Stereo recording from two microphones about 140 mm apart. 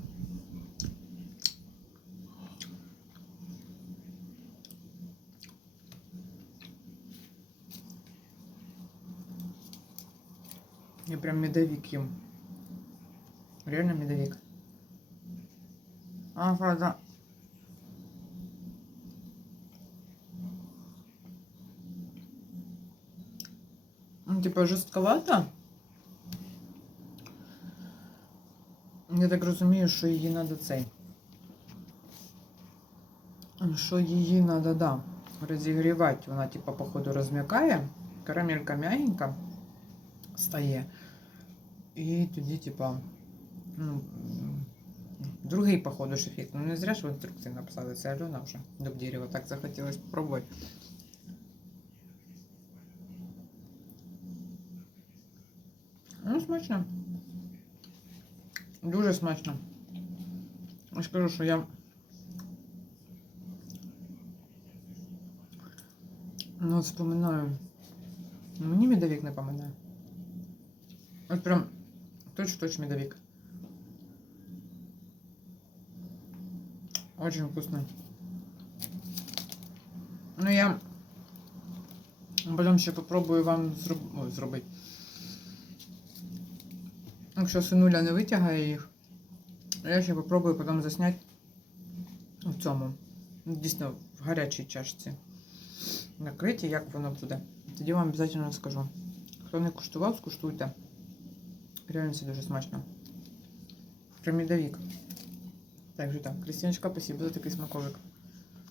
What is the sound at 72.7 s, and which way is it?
Speech, 15° right (ahead or behind).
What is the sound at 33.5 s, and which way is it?
Speech, 25° right (ahead or behind).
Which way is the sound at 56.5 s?
30° right (ahead or behind).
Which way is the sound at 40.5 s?
20° right (ahead or behind).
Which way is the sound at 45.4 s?
15° right (ahead or behind).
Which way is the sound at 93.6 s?
15° right (ahead or behind).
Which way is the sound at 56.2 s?
25° right (ahead or behind).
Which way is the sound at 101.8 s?
25° right (ahead or behind).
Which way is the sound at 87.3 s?
25° right (ahead or behind).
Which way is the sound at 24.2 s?
25° right (ahead or behind).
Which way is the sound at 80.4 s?
20° right (ahead or behind).